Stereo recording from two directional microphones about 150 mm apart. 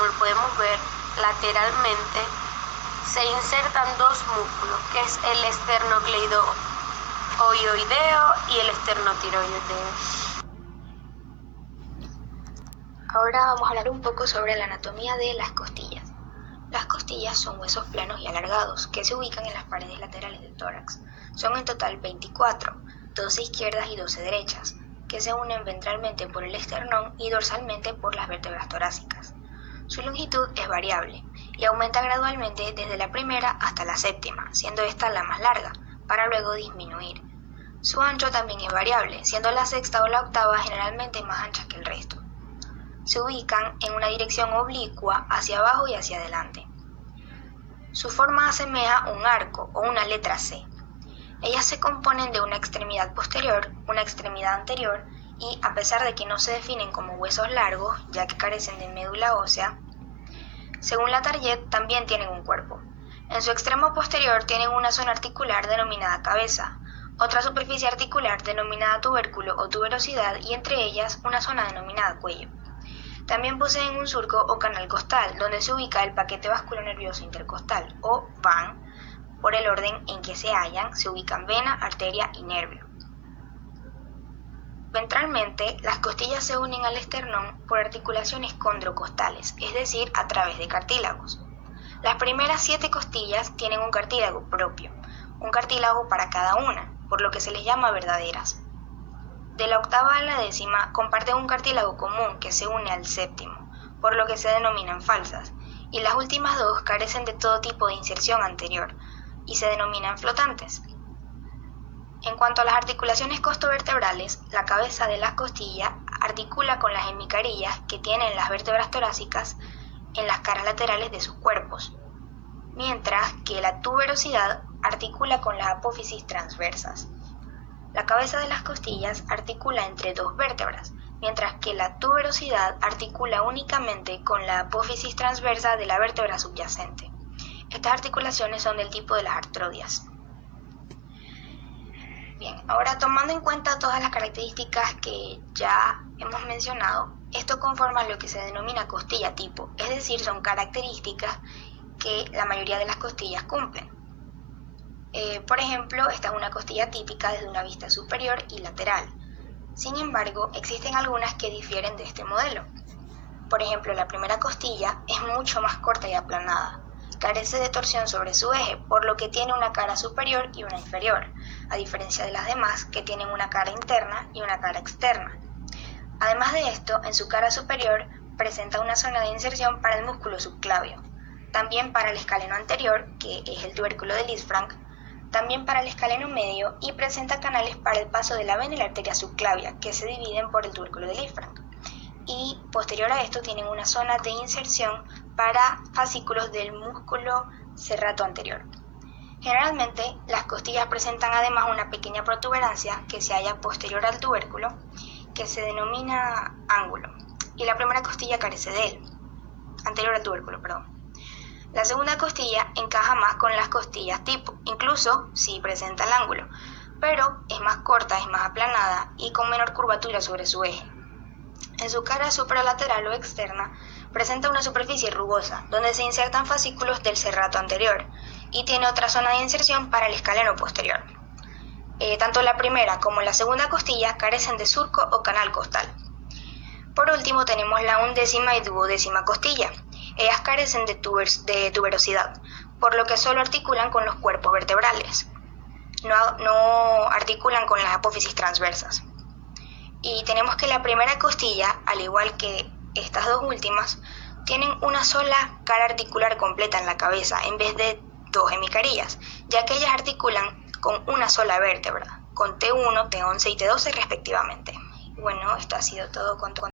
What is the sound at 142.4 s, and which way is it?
A woman's voice, 40° right (ahead or behind).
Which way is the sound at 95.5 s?
40° right (ahead or behind).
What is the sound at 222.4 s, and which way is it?
A woman's voice, 35° right (ahead or behind).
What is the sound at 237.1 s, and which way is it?
A woman's voice, 45° right (ahead or behind).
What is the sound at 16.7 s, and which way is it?
Speech, 40° right (ahead or behind).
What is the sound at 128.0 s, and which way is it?
Speech, 40° right (ahead or behind).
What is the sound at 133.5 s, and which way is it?
A woman's voice, 40° right (ahead or behind).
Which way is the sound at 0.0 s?
30° right (ahead or behind).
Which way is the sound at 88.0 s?
45° right (ahead or behind).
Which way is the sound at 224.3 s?
35° right (ahead or behind).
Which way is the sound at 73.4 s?
40° right (ahead or behind).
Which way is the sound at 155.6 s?
40° right (ahead or behind).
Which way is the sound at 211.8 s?
35° right (ahead or behind).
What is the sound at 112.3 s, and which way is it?
Speech, 40° right (ahead or behind).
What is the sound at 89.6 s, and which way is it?
A woman's voice, 40° right (ahead or behind).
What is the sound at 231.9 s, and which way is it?
A woman's voice, 50° right (ahead or behind).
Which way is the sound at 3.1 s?
30° right (ahead or behind).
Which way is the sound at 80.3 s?
40° right (ahead or behind).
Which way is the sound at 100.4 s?
40° right (ahead or behind).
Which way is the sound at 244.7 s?
45° right (ahead or behind).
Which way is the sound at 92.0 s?
40° right (ahead or behind).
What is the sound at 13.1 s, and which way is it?
A woman's voice, 45° right (ahead or behind).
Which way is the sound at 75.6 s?
40° right (ahead or behind).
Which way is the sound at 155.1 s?
35° right (ahead or behind).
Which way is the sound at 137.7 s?
40° right (ahead or behind).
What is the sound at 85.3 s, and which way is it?
A woman's voice, 40° right (ahead or behind).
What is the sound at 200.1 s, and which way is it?
A woman's voice, 35° right (ahead or behind).